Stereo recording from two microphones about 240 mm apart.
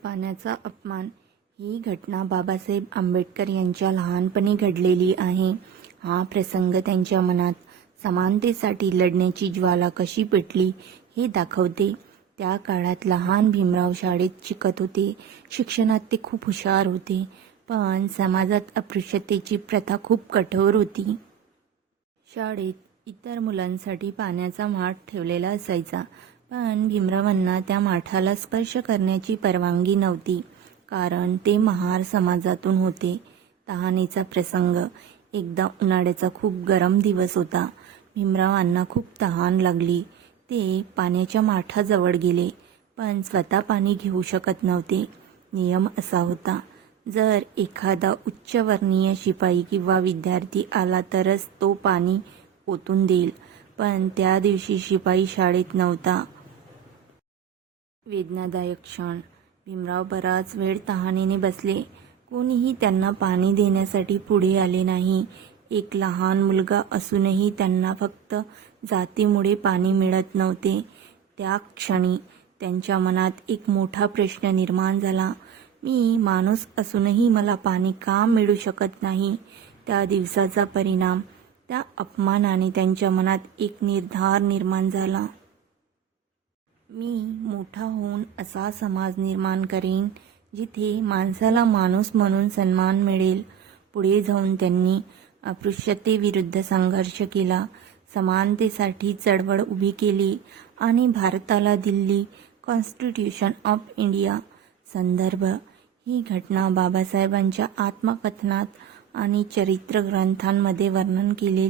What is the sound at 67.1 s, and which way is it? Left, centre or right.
A woman's voice, right.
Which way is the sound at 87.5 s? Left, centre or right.
Right.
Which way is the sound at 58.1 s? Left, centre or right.
Right.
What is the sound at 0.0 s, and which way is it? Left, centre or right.
A woman's voice, right.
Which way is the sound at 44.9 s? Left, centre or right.
Right.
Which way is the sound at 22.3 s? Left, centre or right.
Right.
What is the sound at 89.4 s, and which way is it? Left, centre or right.
Speech, right.